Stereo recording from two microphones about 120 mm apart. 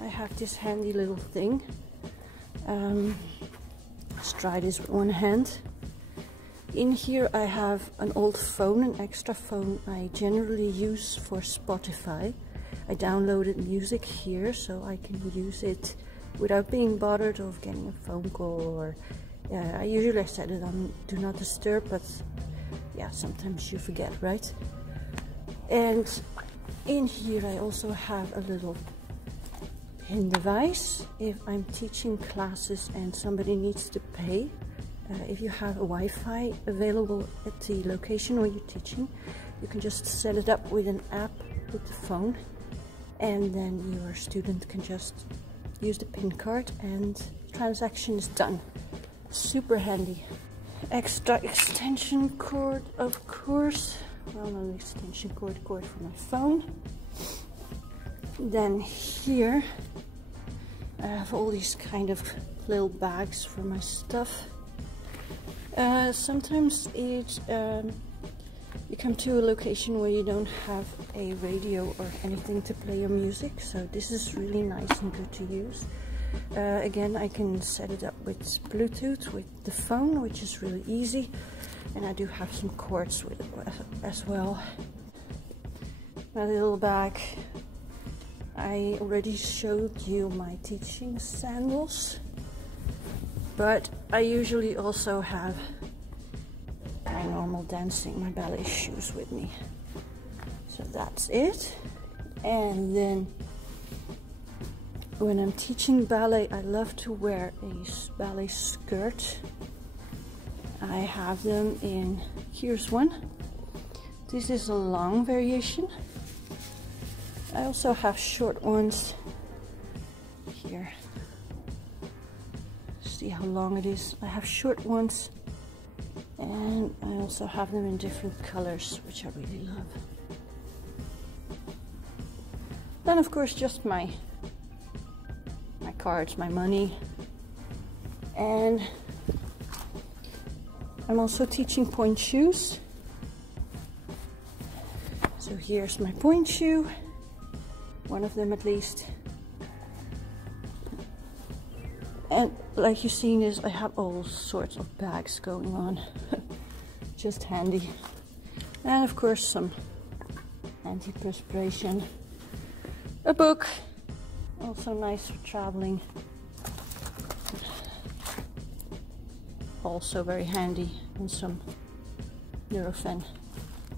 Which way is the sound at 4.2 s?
30° right (ahead or behind).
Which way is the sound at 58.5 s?
25° right (ahead or behind).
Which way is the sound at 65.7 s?
40° right (ahead or behind).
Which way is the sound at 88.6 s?
25° right (ahead or behind).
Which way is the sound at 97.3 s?
20° right (ahead or behind).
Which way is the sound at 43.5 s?
25° right (ahead or behind).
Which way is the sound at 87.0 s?
25° right (ahead or behind).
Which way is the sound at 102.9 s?
45° right (ahead or behind).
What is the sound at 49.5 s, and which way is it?
A woman's voice, 30° right (ahead or behind).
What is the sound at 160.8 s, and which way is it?
Speech, 35° right (ahead or behind).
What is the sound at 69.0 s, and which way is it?
A woman's voice, 35° right (ahead or behind).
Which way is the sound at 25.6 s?
25° right (ahead or behind).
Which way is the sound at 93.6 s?
15° right (ahead or behind).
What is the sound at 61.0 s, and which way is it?
A woman's voice, 30° right (ahead or behind).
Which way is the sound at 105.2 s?
30° right (ahead or behind).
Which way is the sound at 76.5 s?
20° right (ahead or behind).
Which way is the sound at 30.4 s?
25° right (ahead or behind).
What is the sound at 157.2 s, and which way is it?
A woman's voice, 30° right (ahead or behind).